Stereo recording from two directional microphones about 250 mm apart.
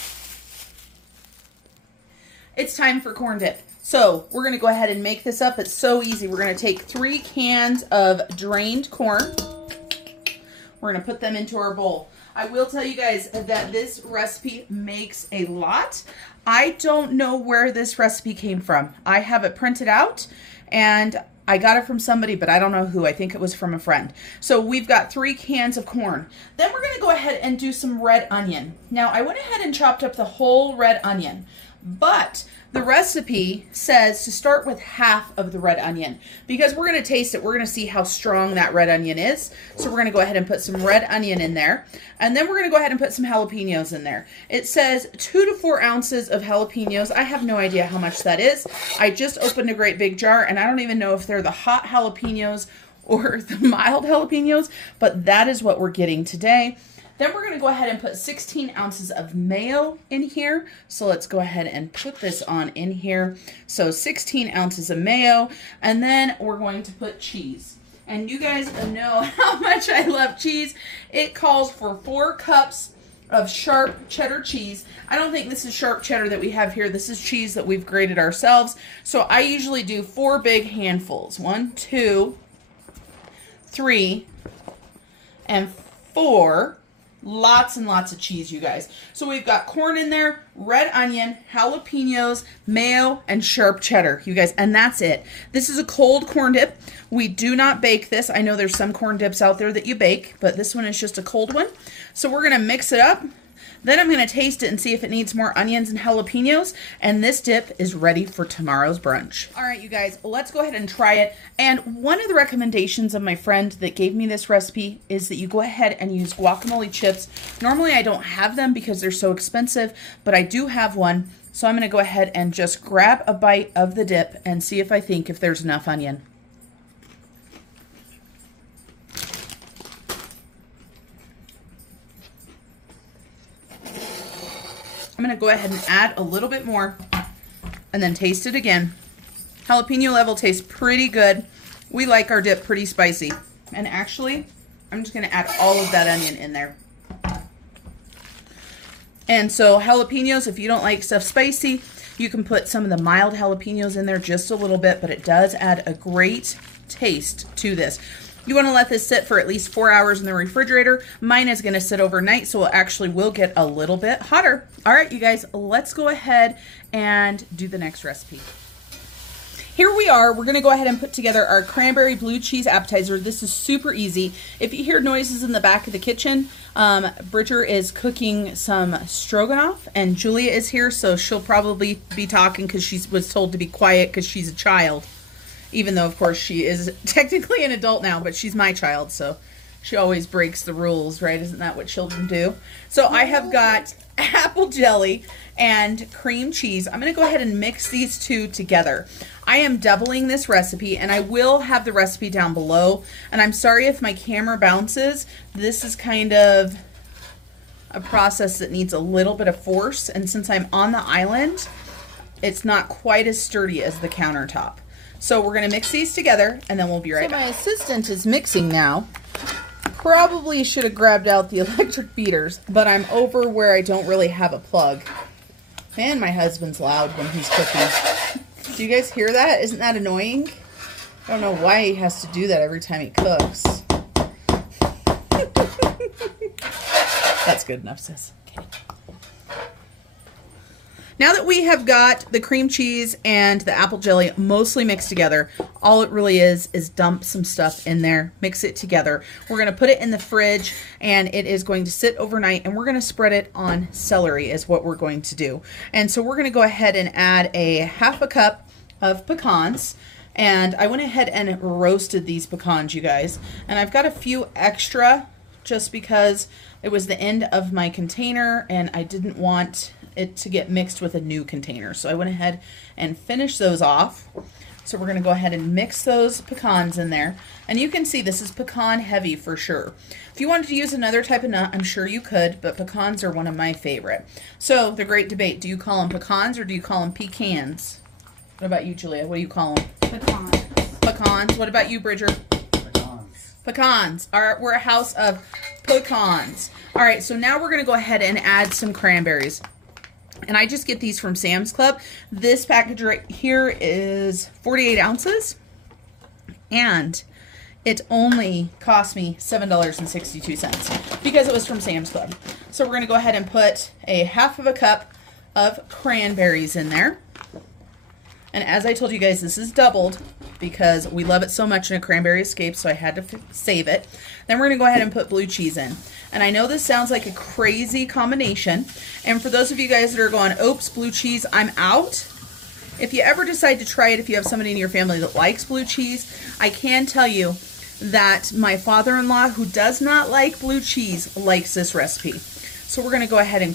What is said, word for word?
It's time for corn dip. So we're going to go ahead and make this up. It's so easy. We're going to take three cans of drained corn. We're going to put them into our bowl. I will tell you guys that this recipe makes a lot. I don't know where this recipe came from. I have it printed out and I got it from somebody, but I don't know who. I think it was from a friend. So we've got three cans of corn. Then we're going to go ahead and do some red onion. Now I went ahead and chopped up the whole red onion, but the recipe says to start with half of the red onion because we're going to taste it. We're going to see how strong that red onion is. So we're going to go ahead and put some red onion in there. And then we're going to go ahead and put some jalapenos in there. It says two to four ounces of jalapenos. I have no idea how much that is. I just opened a great big jar and I don't even know if they're the hot jalapenos or the mild jalapenos, but that is what we're getting today. Then we're going to go ahead and put sixteen ounces of mayo in here. So let's go ahead and put this on in here. So sixteen ounces of mayo. And then we're going to put cheese. And you guys know how much I love cheese. It calls for four cups of sharp cheddar cheese. I don't think this is sharp cheddar that we have here. This is cheese that we've grated ourselves. So I usually do four big handfuls. One, two, three, and four. Lots and lots of cheese, you guys. So we've got corn in there, red onion, jalapenos, mayo, and sharp cheddar, you guys. And that's it. This is a cold corn dip. We do not bake this. I know there's some corn dips out there that you bake, but this one is just a cold one. So we're going to mix it up. Then I'm going to taste it and see if it needs more onions and jalapenos. And this dip is ready for tomorrow's brunch. All right, you guys, let's go ahead and try it. And one of the recommendations of my friend that gave me this recipe is that you go ahead and use guacamole chips. Normally I don't have them because they're so expensive, but I do have one. So I'm going to go ahead and just grab a bite of the dip and see if I think if there's enough onion. I'm going to go ahead and add a little bit more and then taste it again. Jalapeno level tastes pretty good. We like our dip pretty spicy. And actually, I'm just going to add all of that onion in there. And so jalapenos, if you don't like stuff spicy, you can put some of the mild jalapenos in there just a little bit, but it does add a great taste to this. You want to let this sit for at least four hours in the refrigerator. Mine is going to sit overnight, so it actually will get a little bit hotter. All right, you guys, let's go ahead and do the next recipe. Here we are. We're going to go ahead and put together our cranberry blue cheese appetizer. This is super easy. If you hear noises in the back of the kitchen, um, Bridger is cooking some stroganoff, and Julia is here, so she'll probably be talking because she was told to be quiet because she's a child. Even though, of course, she is technically an adult now, but she's my child, so She always breaks the rules, right? Isn't that what children do? So I have got apple jelly and cream cheese. I'm going to go ahead and mix these two together. I am doubling this recipe, and I will have the recipe down below. And I'm sorry if my camera bounces. This is kind of a process that needs a little bit of force, and since I'm on the island, it's not quite as sturdy as the countertop. So we're going to mix these together, and then we'll be right so back. My assistant is mixing now. Probably should have grabbed out the electric beaters, but I'm over where I don't really have a plug. Man, my husband's loud when he's cooking. Do you guys hear that? Isn't that annoying? I don't know why he has to do that every time he cooks. That's good enough, sis. Okay. Now that we have got the cream cheese and the apple jelly mostly mixed together, all it really is is dump some stuff in there, mix it together. We're going to put it in the fridge, and it is going to sit overnight, and we're going to spread it on celery is what we're going to do. And so we're going to go ahead and add a half a cup of pecans. And I went ahead and roasted these pecans, you guys. And I've got a few extra just because it was the end of my container, and I didn't want it to get mixed with a new container. So I went ahead and finished those off. So we're going to go ahead and mix those pecans in there. And you can see this is pecan heavy for sure. If you wanted to use another type of nut, I'm sure you could, but pecans are one of my favorite. So the great debate, do you call them pecans or do you call them pecans? What about you, Julia? What do you call them? Pecans. Pecans. What about you, Bridger? Pecans. Pecans. Our, we're a house of pecans. All right, so now we're going to go ahead and add some cranberries. And I just get these from Sam's Club. This package right here is forty-eight ounces. And it only cost me seven dollars and sixty-two cents because it was from Sam's Club. So we're going to go ahead and put a half of a cup of cranberries in there. And as I told you guys, this is doubled because we love it so much in a cranberry escape, so I had to save it. Then we're going to go ahead and put blue cheese in. And I know this sounds like a crazy combination. And for those of you guys that are going, oops, blue cheese, I'm out. If you ever decide to try it, if you have somebody in your family that likes blue cheese, I can tell you that my father-in-law, who does not like blue cheese, likes this recipe. So we're going to go ahead and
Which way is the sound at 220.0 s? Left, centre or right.
Centre.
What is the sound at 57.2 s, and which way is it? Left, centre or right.
A woman's voice, left.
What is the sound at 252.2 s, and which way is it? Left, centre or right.
A woman's voice, left.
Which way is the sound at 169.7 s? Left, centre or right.
Left.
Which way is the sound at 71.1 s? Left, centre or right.
Left.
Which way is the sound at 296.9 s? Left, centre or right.
Left.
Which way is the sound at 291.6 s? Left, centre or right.
Left.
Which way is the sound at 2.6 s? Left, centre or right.
Left.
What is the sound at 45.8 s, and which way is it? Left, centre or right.
Speech, left.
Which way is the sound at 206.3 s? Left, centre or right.
Left.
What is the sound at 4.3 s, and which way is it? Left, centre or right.
Speech, centre.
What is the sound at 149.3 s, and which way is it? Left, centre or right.
Speech, left.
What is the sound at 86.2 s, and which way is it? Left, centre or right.
Speech, left.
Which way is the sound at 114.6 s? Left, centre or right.
Left.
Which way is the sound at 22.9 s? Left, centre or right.
Left.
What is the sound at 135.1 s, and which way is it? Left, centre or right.
Speech, left.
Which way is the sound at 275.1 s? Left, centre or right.
Left.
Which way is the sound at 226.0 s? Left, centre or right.
Right.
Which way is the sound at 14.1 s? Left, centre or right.
Left.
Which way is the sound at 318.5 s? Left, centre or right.
Left.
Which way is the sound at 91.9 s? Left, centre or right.
Left.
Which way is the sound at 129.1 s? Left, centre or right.
Left.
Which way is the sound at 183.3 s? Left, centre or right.
Left.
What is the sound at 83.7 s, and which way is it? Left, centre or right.
A woman's voice, left.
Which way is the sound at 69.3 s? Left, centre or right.
Left.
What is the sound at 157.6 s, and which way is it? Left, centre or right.
Speech, left.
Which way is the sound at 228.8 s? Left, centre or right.
Right.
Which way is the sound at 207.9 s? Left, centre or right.
Left.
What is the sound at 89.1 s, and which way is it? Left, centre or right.
Speech, left.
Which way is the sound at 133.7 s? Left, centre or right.
Left.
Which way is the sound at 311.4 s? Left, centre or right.
Left.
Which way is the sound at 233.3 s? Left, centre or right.
Centre.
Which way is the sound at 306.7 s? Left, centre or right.
Left.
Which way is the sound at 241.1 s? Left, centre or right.
Left.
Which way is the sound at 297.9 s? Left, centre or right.
Left.